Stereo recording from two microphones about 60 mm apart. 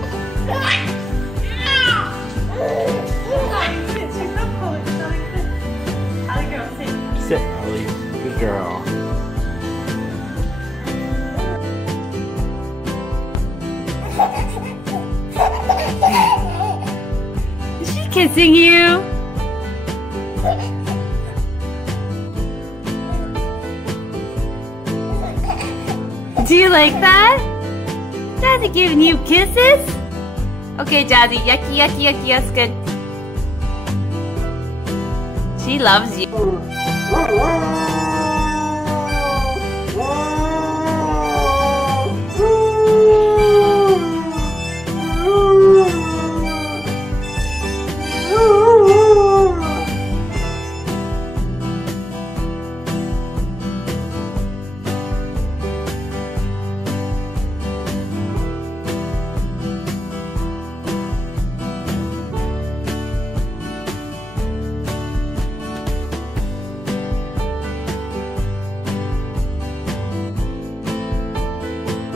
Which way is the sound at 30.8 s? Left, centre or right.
Left.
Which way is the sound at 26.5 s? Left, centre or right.
Left.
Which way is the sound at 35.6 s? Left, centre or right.
Left.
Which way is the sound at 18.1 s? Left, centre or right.
Left.